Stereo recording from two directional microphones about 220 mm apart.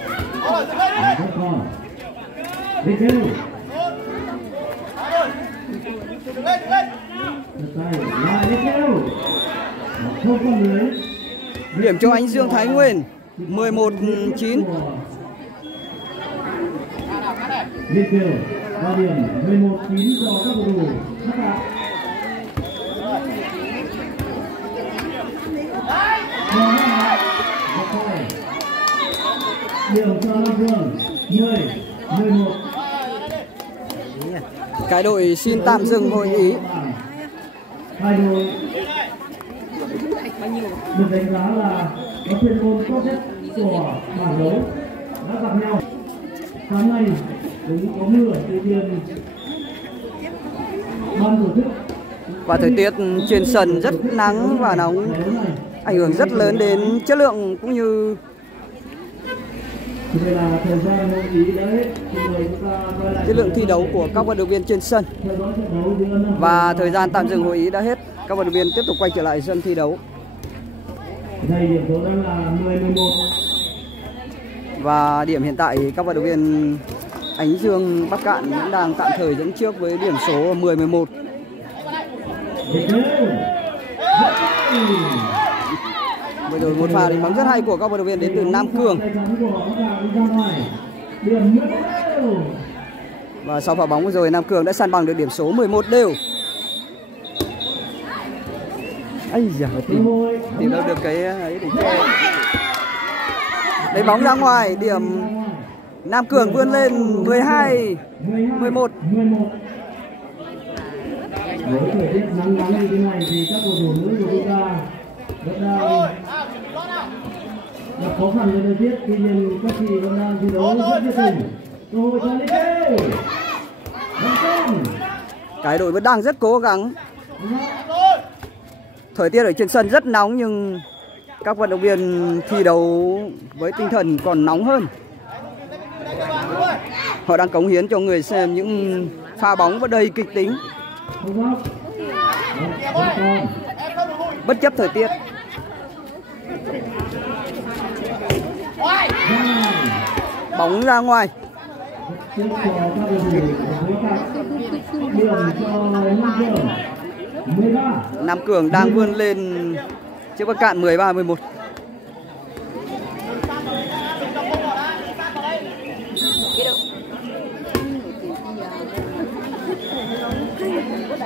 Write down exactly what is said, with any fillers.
Đi kêu. Điểm cho anh Dương Thái Nguyên mười một chín. Đi kêu. Và điểm mười một chín cho các cầu thủ Hắc Bạc. Điểm cho Nam Dương mười mười một. Cái đội xin tạm dừng hội ý. Hai đội được đánh giá là có chuyên môn tốt nhất của bảng đấu đã gặp nhau. Sáng nay cũng có mưa, tuy nhiên ban tổ chức và thời tiết trên sân rất nắng và nóng, ảnh hưởng rất lớn đến chất lượng cũng như chất lượng thi đấu của các vận động viên trên sân. Và thời gian tạm dừng hội ý đã hết, các vận động viên tiếp tục quay trở lại sân thi đấu. Và điểm hiện tại các vận động viên Ánh Dương Bắc Cạn vẫn đang tạm thời dẫn trước với điểm số mười mười một. Vừa rồi một pha đánh bóng rất hay của các vận động viên đến từ Nam Cường. Và sau pha bóng vừa rồi Nam Cường đã san bằng được điểm số mười một đều. Ây da, tìm, tìm đâu được cái ấy để chơi. Đánh bóng ra ngoài, điểm Nam Cường vươn lên mười hai mười một. Với thời tiết nắng nóng như thế này thì các cầu thủ nữ của chúng ta vẫn đang gặp khó khăn với thời tiết, tuy nhiên các chị vẫn đang thi đấu rất nhiệt tình. Cơ hội cho Lý Kêu. Cái đội vẫn đang rất cố gắng. Thời tiết ở trên sân rất nóng nhưng các vận động viên thi đấu với tinh thần còn nóng hơn. Họ đang cống hiến cho người xem những pha bóng và đầy kịch tính bất chấp thời tiết. Bóng ra ngoài. Nam Cường đang vươn lên trước Bắc Cạn mười ba mười một.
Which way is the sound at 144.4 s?
15° left (ahead or behind).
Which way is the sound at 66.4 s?
5° left (ahead or behind).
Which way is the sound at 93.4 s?
25° left (ahead or behind).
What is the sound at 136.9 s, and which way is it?
A man's voice, 20° left (ahead or behind).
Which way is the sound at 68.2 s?
5° left (ahead or behind).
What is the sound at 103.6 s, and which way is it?
Speech, 10° left (ahead or behind).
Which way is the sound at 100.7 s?
Centre (ahead or behind).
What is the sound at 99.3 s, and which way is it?
Speech, 5° left (ahead or behind).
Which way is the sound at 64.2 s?
20° left (ahead or behind).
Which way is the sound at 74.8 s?
Centre (ahead or behind).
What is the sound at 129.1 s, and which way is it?
A man's voice, 15° left (ahead or behind).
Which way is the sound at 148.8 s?
15° right (ahead or behind).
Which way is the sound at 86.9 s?
20° left (ahead or behind).